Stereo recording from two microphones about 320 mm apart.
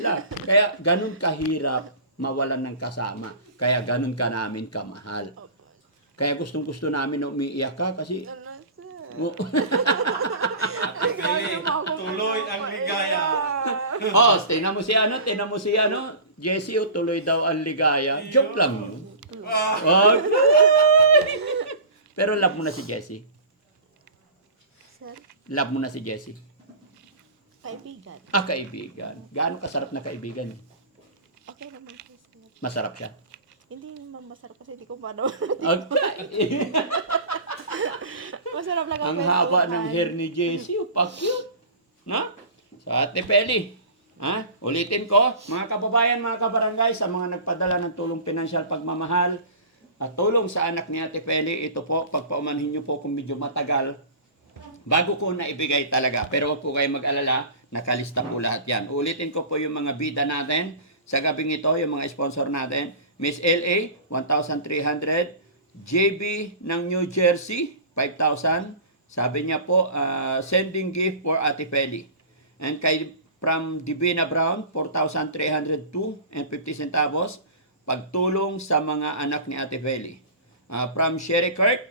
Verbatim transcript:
Kaya ganun kahirap mawalan ng kasama. Kaya ganun ka namin kamahal. Kaya gustong-gusto namin na umiiyak ka kasi... Tuloy ang ligaya. Oh, tingnan mo si ano, tingnan mo si ano, Jessie, oh, tuloy daw ang ligaya. Joke lang. Oh. Pero love mo na si Jessie. Love mo na si Jessie. Kaibigan. Ah, kaibigan. Gaano kasarap na kaibigan? Okay naman. Masarap siya? Hindi naman masarap kasi hindi ko pa naman. Okay. Masarap lang ang haba ng hair ni Jessie. Oh, pa-cute. No? So, Ate Peli, ha? Ulitin ko, mga kababayan, mga kabarangay, sa mga nagpadala ng tulong pinansyal pagmamahal at tulong sa anak ni Ate Peli, ito po, pagpaumanhin niyo po kung medyo matagal, bago ko na ibigay talaga. Pero huwag po kayo mag-alala, nakalista po lahat yan. Ulitin ko po yung mga bida natin sa gabing ito, yung mga sponsor natin. Miss L A, one thousand three hundred. J B ng New Jersey, five thousand. Sabi niya po, uh, sending gift for Ate Peli. And kay from Divina Brown, four thousand three hundred two and fifty centavos. Pagtulong sa mga anak ni Ate Peli. Uh, from Sherry Kirk,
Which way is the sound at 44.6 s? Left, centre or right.
Left.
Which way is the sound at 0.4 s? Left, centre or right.
Left.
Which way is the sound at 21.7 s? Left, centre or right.
Left.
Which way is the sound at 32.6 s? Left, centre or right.
Left.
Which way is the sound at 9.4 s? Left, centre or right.
Left.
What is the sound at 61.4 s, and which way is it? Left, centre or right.
A man's voice, left.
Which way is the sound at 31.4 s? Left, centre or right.
Right.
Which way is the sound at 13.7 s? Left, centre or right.
Left.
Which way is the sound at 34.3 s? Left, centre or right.
Right.